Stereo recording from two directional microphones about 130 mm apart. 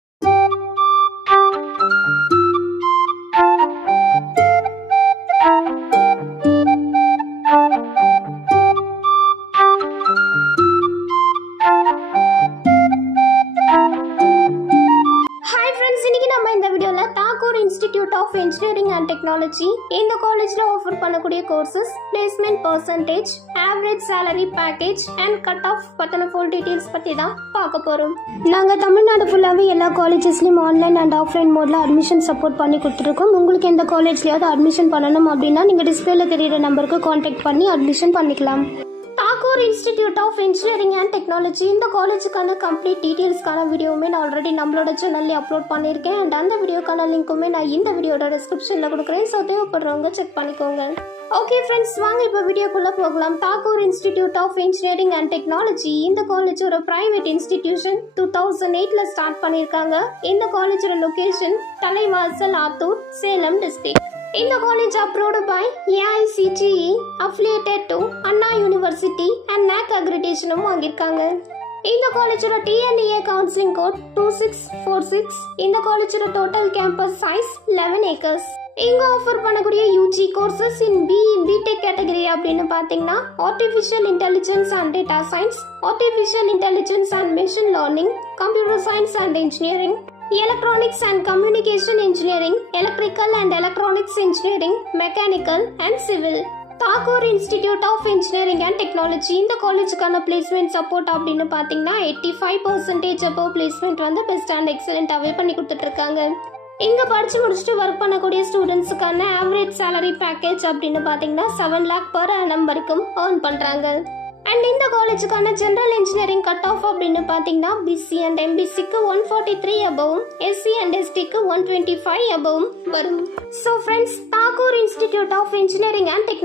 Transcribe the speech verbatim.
Institute of Engineering and Technology in the college la offer பண்ணக்கூடிய courses, placement percentage, average salary package and cut off பத்தின full details பத்தி தான் பார்க்க போறோம். நாங்க தமிழ்நாடு ஃபுல்லாவே எல்லா காலேजेसலயும் ஆன்லைன் and ஆஃப்லைன் மோட்ல அட்மிஷன் சப்போர்ட் பண்ணி கொடுத்துருக்கோம். உங்களுக்கு எந்த காலேஜ்லயாவது அட்மிஷன் பண்ணனும் அப்படினா நீங்க டிஸ்ப்ளேல தெரியுற நம்பருக்கு கான்டாக்ட் பண்ணி அட்மிஷன் பண்ணிக்கலாம். Thakur Institute of Engineering and Technology இந்த காலேஜுக்கான கம்ப்ளீட் டீடைல்ஸ்க்கான வீடியோவுமே நான் ஆல்ரெடி நம்மளோட சேனல்ல அப்லோட் பண்ணிருக்கேன். and அந்த வீடியோக்கான லிங்க்குமே நான் இந்த வீடியோட டிஸ்கிரிப்ஷன்ல கொடுக்கிறேன். சோ தேவைப்படுறவங்க செக் பண்ணிக்கோங்க. ஓகே फ्रेंड्स, வாங்க இப்போ வீடியோக்குள்ள போகலாம். Thakur Institute of Engineering and Technology இந்த காலேஜ் ஒரு private institution. two thousand eight ல ஸ்டார்ட் பண்ணிருக்காங்க. இந்த காலேஜோட லொகேஷன் தலைவாசல், ஆத்தூர், சேலம் டிஸ்ட்ரிக்ட். இந்த college approved by A I C T E, affiliated to Anna University and N A C accreditation வாங்கிருக்காங்க. இந்த காலேஜோட T and A counseling code two six four six. இந்த காலேஜோட total campus size eleven acres. இங்க offer பண்ணக்கூடிய U G courses in B B Tech category அப்படினு பாத்தீங்கன்னா Artificial Intelligence and Data Science, Artificial Intelligence and Machine Learning, Computer Science and Engineering, Electronics and Communication Engineering, Electrical and Electronics Engineering, Mechanical and Civil. Thakur Institute of Engineering and Technology இந்த காலேஜுக்கான placement support அப்படின்னு பாத்தீங்கன்னா eighty-five percent above placement வந்து best and எக்ஸலென்ட்டாவே பண்ணி கொடுத்துட்டு இருக்காங்க. இங்க படிச்சு முடிச்சிட்டு வர்க் பண்ணக்கூடிய ஸ்டூடெண்ட்ஸ்க்கான ஆவரேஜ் salary package அப்படின்னு பாத்தீங்கன்னா seven lakh per annum வரைக்கும் earn பண்றாங்க. And இந்த காலேஜுக்கான ஜெனரல் இன்ஜினியரிங் கட் ஆஃப் அப்படின்னு பாத்தீங்கன்னா B C and M B C க்கு one forty-three above, S C and S T க்கு one twenty-five above வரும். So friends, Thakur Institute of Engineering and Technology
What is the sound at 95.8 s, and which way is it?
A woman's voice, 60° left (ahead or behind).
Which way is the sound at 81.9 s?
65° left (ahead or behind).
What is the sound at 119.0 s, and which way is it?
A woman's voice, 50° left (ahead or behind).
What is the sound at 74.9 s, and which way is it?
A child's voice, 60° left (ahead or behind).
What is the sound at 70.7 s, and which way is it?
A child's voice, 60° left (ahead or behind).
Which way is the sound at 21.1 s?
60° left (ahead or behind).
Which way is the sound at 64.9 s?
30° left (ahead or behind).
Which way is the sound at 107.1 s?
45° left (ahead or behind).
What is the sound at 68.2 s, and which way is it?
Speech, 50° left (ahead or behind).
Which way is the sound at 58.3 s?
30° left (ahead or behind).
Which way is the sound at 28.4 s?
20° left (ahead or behind).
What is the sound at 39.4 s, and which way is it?
Speech, 55° left (ahead or behind).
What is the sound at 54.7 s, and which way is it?
Speech, 55° left (ahead or behind).